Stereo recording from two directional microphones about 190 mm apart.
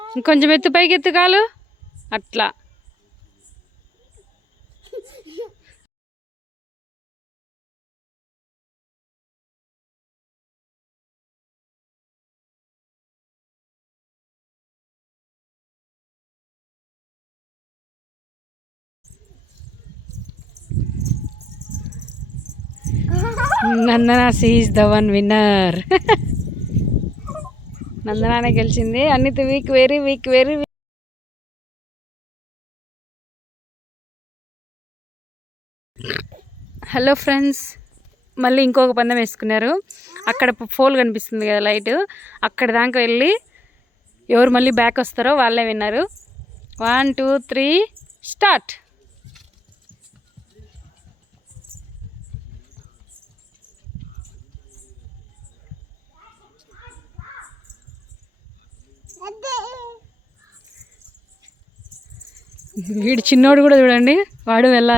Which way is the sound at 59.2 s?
15° right (ahead or behind).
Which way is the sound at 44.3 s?
10° right (ahead or behind).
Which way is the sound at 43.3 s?
10° right (ahead or behind).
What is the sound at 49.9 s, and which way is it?
Music, 45° right (ahead or behind).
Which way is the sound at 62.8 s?
5° right (ahead or behind).